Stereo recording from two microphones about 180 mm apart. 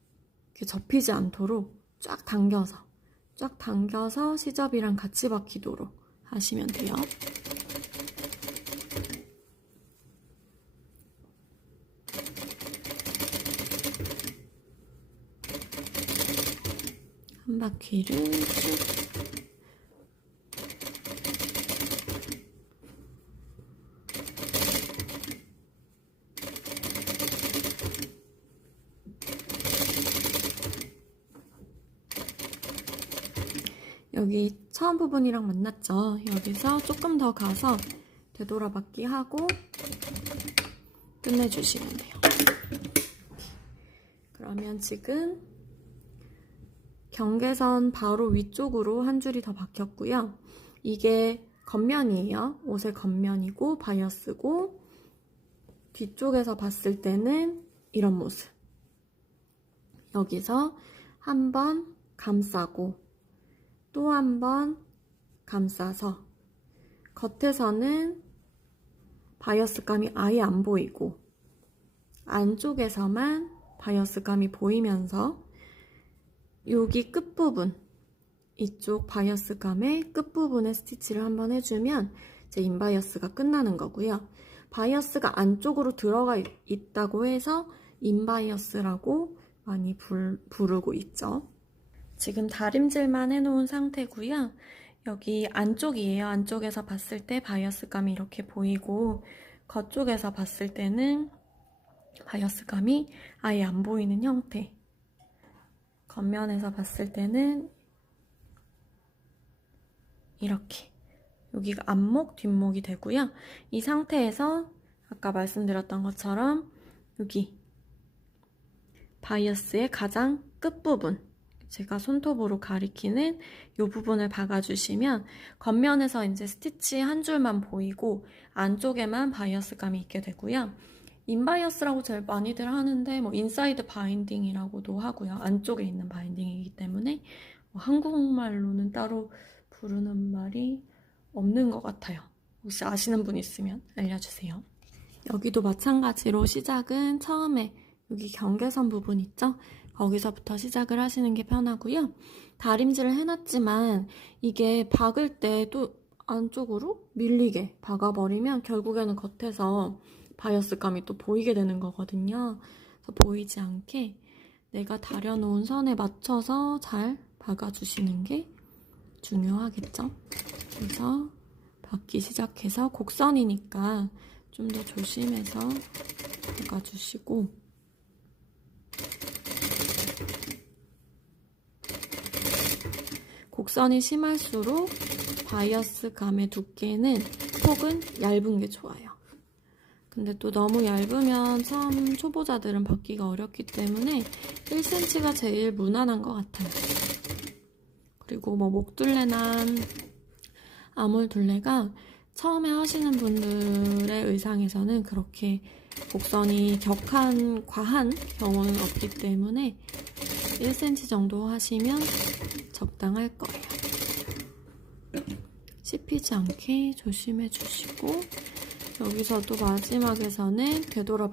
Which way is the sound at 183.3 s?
25° right (ahead or behind).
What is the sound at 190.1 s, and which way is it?
Speech, 35° right (ahead or behind).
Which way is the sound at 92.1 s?
Centre (ahead or behind).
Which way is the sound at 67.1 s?
15° right (ahead or behind).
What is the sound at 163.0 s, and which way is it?
Speech, 30° right (ahead or behind).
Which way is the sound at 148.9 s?
35° right (ahead or behind).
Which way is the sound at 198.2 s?
35° right (ahead or behind).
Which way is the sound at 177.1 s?
30° right (ahead or behind).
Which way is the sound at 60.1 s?
20° right (ahead or behind).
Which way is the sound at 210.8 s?
30° right (ahead or behind).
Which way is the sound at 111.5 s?
Centre (ahead or behind).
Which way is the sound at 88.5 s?
15° right (ahead or behind).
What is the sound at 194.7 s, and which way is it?
Speech, 25° right (ahead or behind).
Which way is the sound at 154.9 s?
35° right (ahead or behind).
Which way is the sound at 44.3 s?
20° right (ahead or behind).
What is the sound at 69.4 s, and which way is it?
A woman's voice, 15° right (ahead or behind).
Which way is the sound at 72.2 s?
15° right (ahead or behind).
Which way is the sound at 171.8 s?
30° right (ahead or behind).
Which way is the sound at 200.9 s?
35° right (ahead or behind).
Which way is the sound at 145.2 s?
15° right (ahead or behind).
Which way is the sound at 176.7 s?
30° right (ahead or behind).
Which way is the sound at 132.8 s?
10° right (ahead or behind).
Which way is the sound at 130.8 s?
10° right (ahead or behind).